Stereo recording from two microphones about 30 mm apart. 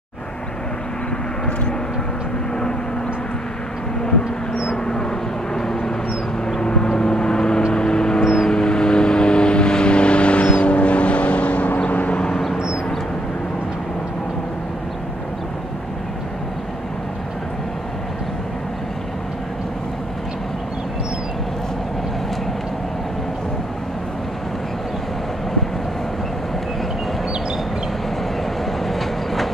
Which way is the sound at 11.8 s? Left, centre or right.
Left.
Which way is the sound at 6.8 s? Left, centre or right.
Left.